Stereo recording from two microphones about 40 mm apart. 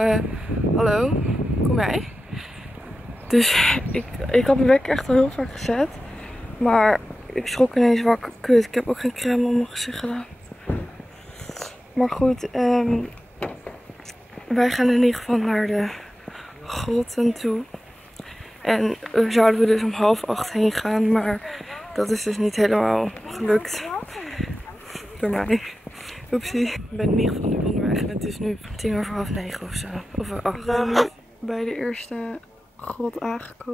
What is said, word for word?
Uh, hallo, kom jij? Dus ik, ik had mijn wekker echt al heel vaak gezet. Maar ik schrok ineens wakker. Kut, ik heb ook geen crème op mijn gezicht gedaan. Maar goed, um, wij gaan in ieder geval naar de grotten toe. En uh, zouden we dus om half acht heen gaan. Maar dat is dus niet helemaal gelukt. Door mij. Oepsie. Ik ben in ieder geval nu onderweg. En het is nu tien over half negen of zo. Of acht. We zijn nu bij de eerste grot aangekomen.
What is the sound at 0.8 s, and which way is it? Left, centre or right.
Speech, centre.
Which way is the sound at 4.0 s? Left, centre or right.
Left.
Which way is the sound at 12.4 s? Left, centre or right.
Centre.